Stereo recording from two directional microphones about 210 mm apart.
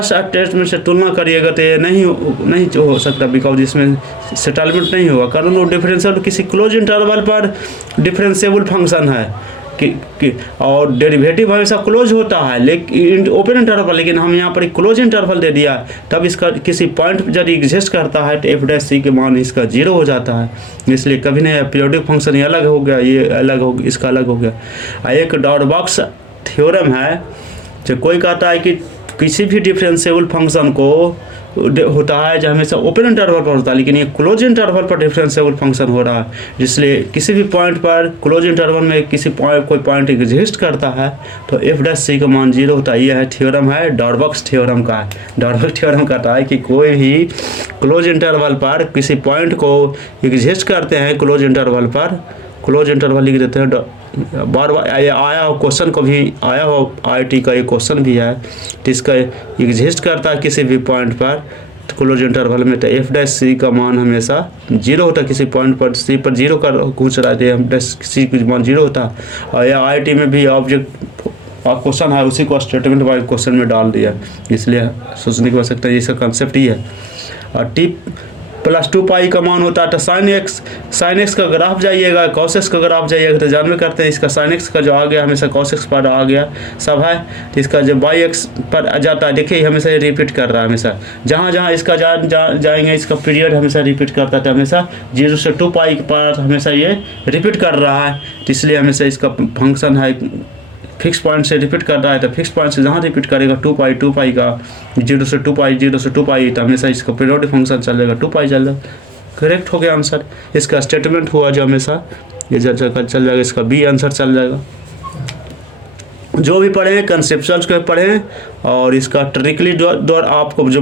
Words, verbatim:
Test में से तुलना करिएगा तो ये नहीं नहीं हो सकता, बिकॉज इसमें सेटलमेंट नहीं होगा। कारण वो डिफरेंशियल किसी क्लोज इंटरवल पर डिफरेंशिएबल फंक्शन है कि, कि और डेरिवेटिव हमेशा क्लोज होता है लेकिन ओपन इंटरवल, लेकिन हम यहाँ पर एक क्लोज इंटरवल दे दिया, तब इसका किसी पॉइंट जब एग्जिस्ट करता है तो एफ डैश सी के मान इसका जीरो हो जाता है। इसलिए कभी नहीं पीरियोडिक फंक्शन ये अलग हो गया, ये अलग हो इसका अलग हो गया। एक डॉट बॉक्स थ्योरम है जो कोई कहता है कि किसी भी डिफरेंशिएबल फंक्शन को होता है जो हमेशा ओपन इंटरवल पर होता है, लेकिन ये क्लोज इंटरवल पर डिफरेंशिएबल फंक्शन हो रहा है, इसलिए किसी भी पॉइंट पर क्लोज इंटरवल में किसी पॉइंट कोई पॉइंट एग्जिस्ट करता है तो एफ डैश सी का मान जीरो होता है। यह है थ्योरम है डॉट बॉक्स थ्योरम का। डॉट बॉक्स थ्योरम कहता है कि कोई भी क्लोज इंटरवल पर किसी पॉइंट को एग्जिस्ट करते हैं, क्लोज इंटरवल पर क्लोज इंटरवल लिख देते हैं। बार बार आया हो क्वेश्चन को भी आया हो, आई आई टी का ये क्वेश्चन भी है, तो इसका एग्जिस्ट करता है किसी भी पॉइंट पर क्लोज इंटरवल में, तो एफ डैश सी का मान हमेशा जीरो होता है। किसी पॉइंट पर सी पर जीरो कर पूछ रहा है, एफ डैश सी का मान जीरो होता है। और यह आई आई टी में भी ऑब्जेक्ट क्वेश्चन है, उसी को स्टेटमेंट वाइज क्वेश्चन में डाल दिया, इसलिए सोचने की आवश्यकता है। इसका कंसेप्ट ही है। और टी प्लस टू पाई का मान होता है, तो साइन एक्स साइन एक्स का ग्राफ जाइएगा, कॉस एक्स का ग्राफ जाइएगा, तो जानवे करते हैं इसका साइन एक्स का जो आ गया हमेशा कॉस एक्स पर आ गया सब है, तो इसका जब बाई एक्स पर आ जाता है, देखिए हमेशा ये रिपीट कर रहा है, हमेशा जहाँ जहाँ इसका जा, जा जाएंगे इसका पीरियड हमेशा रिपीट करता है, तो हमेशा जीरो से टू पाई के पास हमेशा ये रिपीट कर रहा है, तो इसलिए हमेशा इसका फंक्शन है फिक्स पॉइंट से रिपीट कर रहा है, तो फिक्स पॉइंट से जहाँ रिपीट करेगा टू पाई टू पाई का जीरो से टू पाई जीरो से टू पाई, तो हमेशा इसका पीरियोडिक फंक्शन चलेगा टू पाई चलेगा। करेक्ट हो गया आंसर। इसका स्टेटमेंट हुआ जो हमेशा ये चल जाएगा, इसका बी आंसर चल जाएगा। जो भी पढ़े कंसेप्चुअल्स को पढ़ें और इसका ट्रिकली दौर आपको जो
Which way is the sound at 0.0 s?
45° right (ahead or behind).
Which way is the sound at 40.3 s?
45° right (ahead or behind).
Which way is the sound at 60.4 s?
50° right (ahead or behind).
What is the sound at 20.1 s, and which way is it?
Speech, 45° right (ahead or behind).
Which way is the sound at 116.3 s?
50° right (ahead or behind).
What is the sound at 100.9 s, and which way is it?
Speech, 45° right (ahead or behind).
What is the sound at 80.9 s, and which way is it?
A man's voice, 45° right (ahead or behind).